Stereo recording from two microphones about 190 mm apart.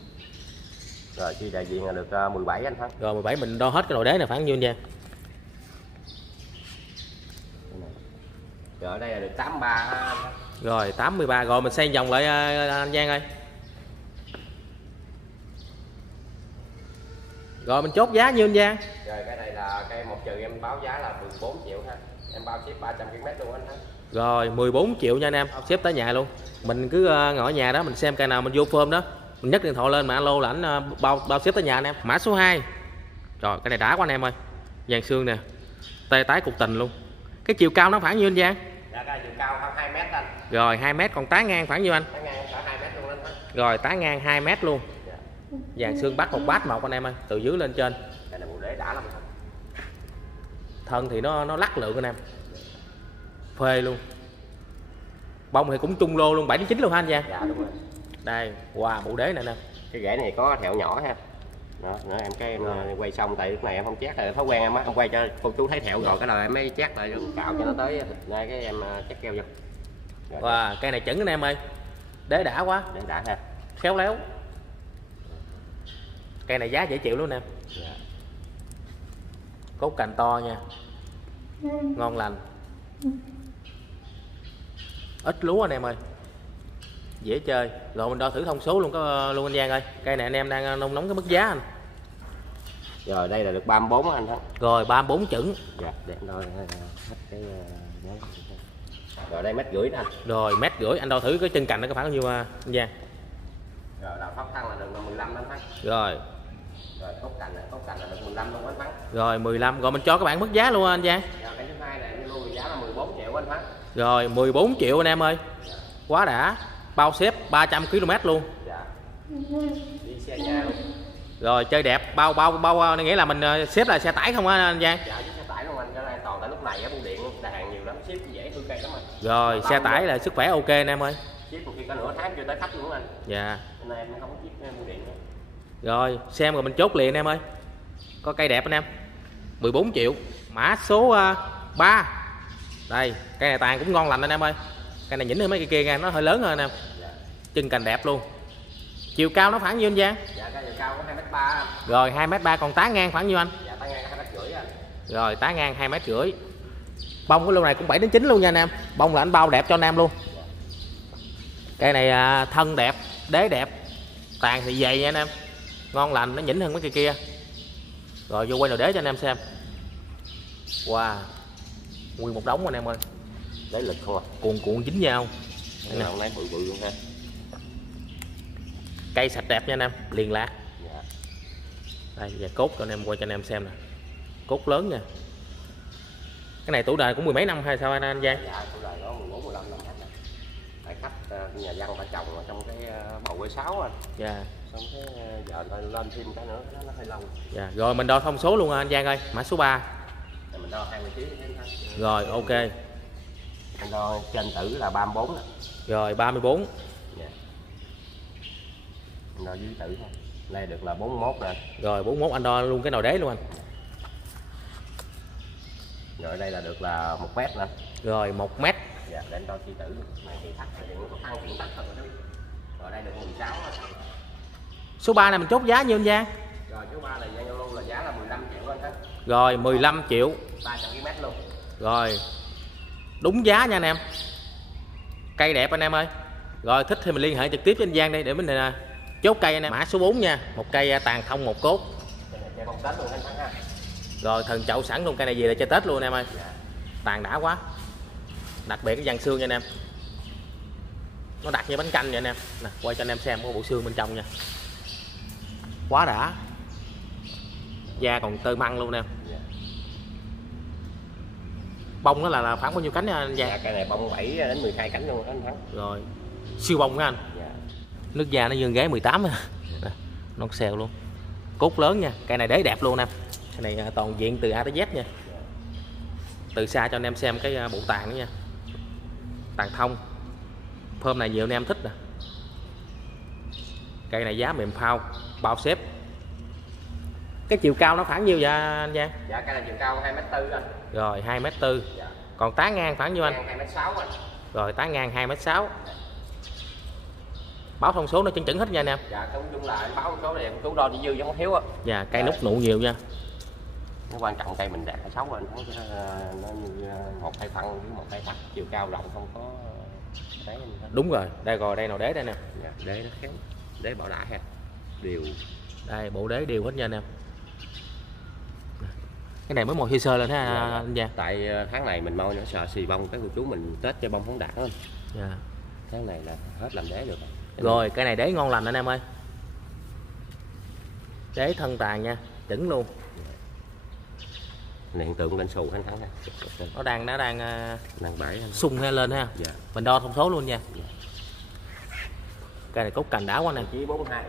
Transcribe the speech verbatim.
Rồi chi đại diện là được mười bảy anh Thắng. Rồi mười bảy mình đo hết cái nồi đế này khoảng nhiêu nha. Rồi ở đây là được tám mươi ba. Rồi tám mươi ba rồi mình xoay vòng lại anh Giang ơi. Rồi mình chốt giá nhiêu anh Giang? Rồi cái này là cây một trừ em báo giá là mười bốn triệu ha. Em bao ship ba trăm ki lô mét luôn anh Thắng. Rồi mười bốn triệu nha anh em, ship tới nhà luôn. Mình cứ ngồi ở nhà đó mình xem cây nào mình vô phơm đó. Mình nhấc điện thoại lên mà alo là ảnh bao bao ship tới nhà anh em. Mã số hai. Rồi cái này đã quá anh em ơi. Vàng xương nè. Tê tái cục tình luôn. Cái chiều cao nó khoảng nhiêu anh Giang? Dạ cái chiều cao khoảng hai mét anh. Rồi hai mét, còn tán ngang khoảng nhiêu anh? Tán ngang khoảng hai mét luôn anh. Rồi tán ngang hai mét luôn. Dạ. Vàng xương bắt một bát một anh em ơi, từ dưới lên trên. Đây là bộ đế đã lắm. Thân thì nó nó lắc lượng anh em. Phê luôn. Bông thì cũng trung lô luôn, bảy đến chín luôn ha anh Giang? Dạ đúng rồi. Đây, wow, bộ đế này nè. Cái rễ này có thẹo nhỏ ha. Đó, nữa em cái em quay xong tại lúc này em không chét rồi thói quen em á, em quay cho cô chú thấy thẹo rồi cái đời em mới chét lại cạo cho nó tới đây cái em chét keo vô. Rồi, wow, cây này chuẩn anh em ơi. Đế đã quá. Đế đã ha. Khéo léo. Cây này giá dễ chịu luôn em. Dạ. Cốt cành to nha. Ngon lành. Ít lúa anh em ơi. Dễ chơi. Rồi mình đo thử thông số luôn có luôn anh Giang ơi. Cây này anh em đang nung nóng cái mức giá anh. Rồi đây là được ba mươi bốn anh Thắng. Rồi ba mươi bốn chuẩn. Dạ, để anh đo hết cái rồi đây mét rưỡi nè. Rồi mét rưỡi anh đo thử cái chân cành nó có phải bao nhiêu anh Giang? Rồi đầu phát thân là được mười lăm anh Thắng. Rồi. Rồi cốt cành là cốt cành là được mười lăm luôn anh Thắng. Rồi mười lăm. Rồi mình cho các bạn mức giá luôn anh Giang. Rồi cái thứ hai này anh luôn giá là mười bốn triệu anh Thắng. Rồi mười bốn triệu anh em ơi. Dạ. Quá đã. Bao xếp ba trăm ki lô mét luôn. Dạ. Đi xe nhà luôn. Rồi chơi đẹp, bao bao bao nghĩa là mình xếp là xe tải không á anh Giang? Dạ xe tải luôn anh, cái này toàn tại lúc này á bưu điện đặt hàng nhiều lắm, ship dễ hư cây lắm anh. Rồi bao xe tải là sức khỏe ok anh em ơi. Ship một khi có nửa tháng chưa tới khách luôn anh. Dạ. Hôm nay em không có ship bưu điện nữa. Rồi, xem rồi mình chốt liền anh em ơi. Có cây đẹp anh em. mười bốn triệu, mã số uh, ba. Đây, cây này tàn cũng ngon lành anh em ơi. Cây này nhỉnh hơn mấy cây kia nha, nó hơi lớn hơn anh em. Dạ. Chân cành đẹp luôn. Chiều cao nó khoảng nhiêu anh Giang? Dạ cái chiều cao có hai mét ba. Rồi hai mét ba, còn tán ngang khoảng nhiêu anh? Dạ tán ngang hai mét rưỡi anh. Rồi tán ngang hai mét rưỡi. Bông của lô này cũng bảy đến chín luôn nha anh em. Bông là anh bao đẹp cho anh em luôn. Dạ. Cây này à, thân đẹp, đế đẹp. Tàn thì dày nha anh em. Ngon lành, nó nhỉnh hơn mấy cây kia. Rồi vô quay nồi đế cho anh em xem. Wow. Nguyên một đống anh em ơi. Đế lực không à? Cuồn cuộn dính nhau. Hôm nay bự bự luôn ha. Cây sạch đẹp nha anh em, liền lạc. Dạ. Đây giờ cốt cho anh em quay cho anh em xem nè. Cốt lớn nha. Cái này tuổi đời cũng mười mấy năm hay sao anh anh Giang? Dạ, tuổi đời có mười bốn mười lăm năm hết. Tại khách nhà văn ta trồng ở trong cái bầu quê sáu anh. Dạ. Xong cái giờ lên thêm cái nữa nó, nó hơi lâu. Dạ. Rồi mình đo thông số luôn anh Giang ơi, mã số ba. Rồi mình đo hai mươi ký. Rồi ok. Anh đo trên tử là ba mươi bốn nè. Rồi ba mươi bốn. Dạ. Anh đo dưới tử thôi. Đây được là bốn mươi mốt nè. Rồi bốn mươi mốt anh đo luôn cái nồi đế luôn anh. Rồi đây là được là một mét nè. Rồi một mét. Dạ, để anh đo chi tử. Này thì thắt thì nó có thăng cũng tắt thôi đó. Rồi đây được mười sáu. Số ba này mình chốt giá nhiêu anh Giang? Rồi số ba này Giang luôn là giá là mười lăm triệu anh hết. Rồi mười lăm triệu. ba trăm ki lô mét luôn. Rồi. Đúng giá nha anh em. Cây đẹp anh em ơi. Rồi thích thì mình liên hệ trực tiếp với anh Giang đây để mình nè chốt cây anh em. Mã số bốn nha, một cây tàn thông một cốt. Rồi thần chậu sẵn luôn, cây này về là chơi Tết luôn anh em ơi. Tàn đã quá. Đặc biệt cái dàn xương nha anh em. Nó đặc như bánh canh vậy anh em. Nè, quay cho anh em xem có bộ xương bên trong nha. Quá đã. Da còn tơ măng luôn em. Bông nó là, là khoảng bao nhiêu cánh nha anh Giang? Dạ, cây này bông bảy đến mười hai cánh luôn anh Thắng. Rồi. Siêu bông nha anh. Dạ. Nước da nó dương ghế mười tám à. Nó xèo luôn. Cốt lớn nha, cây này đế đẹp luôn em. Cái này toàn diện từ A tới Z nha. Từ xa cho anh em xem cái bộ tàn nữa nha. Tàn thông. Phơm này nhiều anh em thích nè. Cây này giá mềm phao, bao xếp. Cái chiều cao nó khoảng nhiêu vậy anh Giang? Dạ cây này chiều cao hai mét tư anh. Rồi hai mét tư. Dạ. Còn tán ngang khoảng nhiêu anh? hai mét sáu anh. Rồi tán ngang hai mét sáu. Dạ. Báo thông số nó chân chỉnh hết nha anh em. Dạ nói chung là báo thông số này em chú đo đi dư chứ không thiếu á. Dạ cây dạ. Nút nụ nhiều nha. Nó quan trọng cây mình đạt hai sáu anh thấy nó như một hai phân với một hai thắt, chiều cao rộng không có đấy. Đúng rồi, đây rồi đây nào đế đây nè. Dạ, đế nó khéo, đế bảo đã ha. Đều. Đây bộ đế đều hết nha anh em. Cái này mới mồi sơ lên ha dạ, anh Giang. Tại tháng này mình môi nó sợ xì bông cái cô chú mình Tết cho bông không đạt hơn. Dạ. Tháng này là hết làm đế được. Cái rồi này. Cái này đế ngon lành anh em ơi. Đế thân tàn nha, chỉnh luôn. Này hiện tượng lên xù hắn thắng này. Nó đang nó đang đang bãi sung hay lên ha. Dạ. Mình đo thông số luôn nha. Dạ. Cây này cốt cành đá quá nè. Chỉ bốn mươi hai.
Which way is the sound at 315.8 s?
5° left (ahead or behind).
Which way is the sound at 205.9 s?
5° left (ahead or behind).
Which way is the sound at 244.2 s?
Centre (ahead or behind).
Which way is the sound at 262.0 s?
Centre (ahead or behind).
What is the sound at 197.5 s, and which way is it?
A man's voice, 5° left (ahead or behind).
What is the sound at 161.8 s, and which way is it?
A man's voice, 10° left (ahead or behind).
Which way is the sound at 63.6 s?
35° left (ahead or behind).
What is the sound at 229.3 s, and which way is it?
A man's voice, centre (ahead or behind).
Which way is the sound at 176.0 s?
30° left (ahead or behind).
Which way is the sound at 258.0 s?
5° left (ahead or behind).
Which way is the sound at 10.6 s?
Centre (ahead or behind).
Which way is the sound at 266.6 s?
Centre (ahead or behind).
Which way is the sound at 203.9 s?
5° left (ahead or behind).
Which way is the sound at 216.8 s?
15° left (ahead or behind).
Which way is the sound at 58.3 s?
5° left (ahead or behind).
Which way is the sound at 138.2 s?
Centre (ahead or behind).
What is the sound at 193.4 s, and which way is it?
Speech, 25° left (ahead or behind).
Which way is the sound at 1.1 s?
10° left (ahead or behind).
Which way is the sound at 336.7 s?
Centre (ahead or behind).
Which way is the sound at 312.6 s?
65° left (ahead or behind).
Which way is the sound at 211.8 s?
5° left (ahead or behind).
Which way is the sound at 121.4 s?
Centre (ahead or behind).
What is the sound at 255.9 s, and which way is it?
A man's voice, 15° left (ahead or behind).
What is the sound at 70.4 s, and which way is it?
A man's voice, centre (ahead or behind).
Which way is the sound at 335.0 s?
60° left (ahead or behind).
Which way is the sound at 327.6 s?
10° right (ahead or behind).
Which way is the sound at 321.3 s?
65° left (ahead or behind).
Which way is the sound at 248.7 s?
Centre (ahead or behind).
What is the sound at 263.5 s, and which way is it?
Speech, 40° left (ahead or behind).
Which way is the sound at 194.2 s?
Centre (ahead or behind).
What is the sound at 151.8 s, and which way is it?
A man's voice, 5° left (ahead or behind).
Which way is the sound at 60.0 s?
40° left (ahead or behind).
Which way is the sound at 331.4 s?
5° right (ahead or behind).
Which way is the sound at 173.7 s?
25° left (ahead or behind).